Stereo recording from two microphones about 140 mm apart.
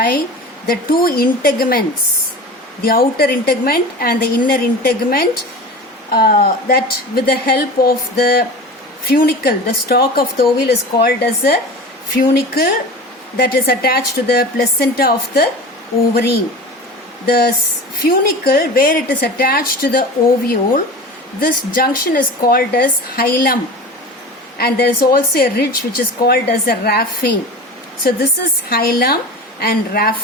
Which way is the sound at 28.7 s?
90° left.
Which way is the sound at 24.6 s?
90° left.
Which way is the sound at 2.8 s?
90° left.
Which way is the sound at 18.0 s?
90° left.